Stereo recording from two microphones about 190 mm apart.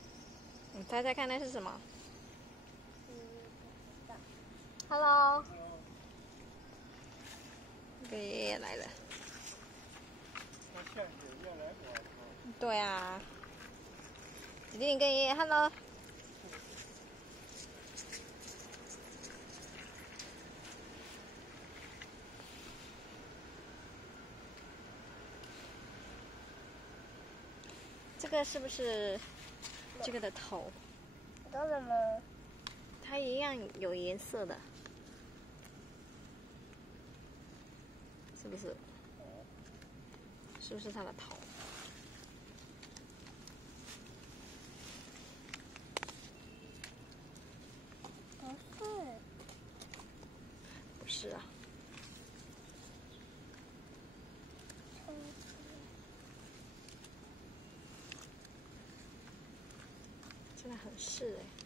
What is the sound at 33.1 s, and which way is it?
A woman's voice, 10° left (ahead or behind).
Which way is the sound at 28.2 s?
5° left (ahead or behind).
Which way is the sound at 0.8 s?
5° left (ahead or behind).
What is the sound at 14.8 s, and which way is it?
Speech, 5° left (ahead or behind).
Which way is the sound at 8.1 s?
5° left (ahead or behind).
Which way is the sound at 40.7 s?
5° left (ahead or behind).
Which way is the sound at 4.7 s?
20° left (ahead or behind).